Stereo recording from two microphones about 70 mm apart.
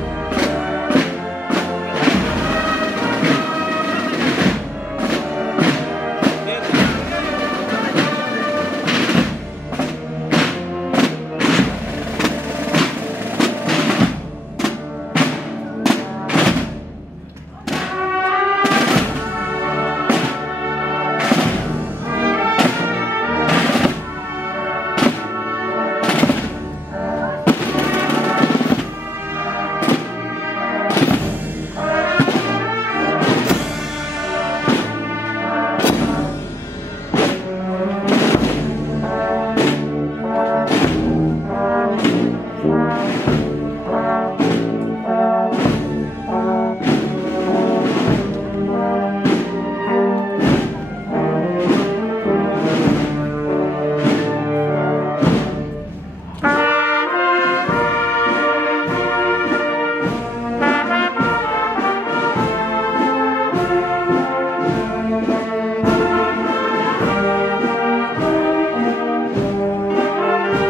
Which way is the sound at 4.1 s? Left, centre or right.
Centre.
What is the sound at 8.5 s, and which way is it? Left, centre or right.
Train, centre.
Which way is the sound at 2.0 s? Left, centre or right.
Centre.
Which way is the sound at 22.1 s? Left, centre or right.
Right.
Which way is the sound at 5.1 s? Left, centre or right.
Centre.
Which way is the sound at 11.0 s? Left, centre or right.
Centre.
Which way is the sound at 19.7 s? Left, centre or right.
Right.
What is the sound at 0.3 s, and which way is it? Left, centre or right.
Music, centre.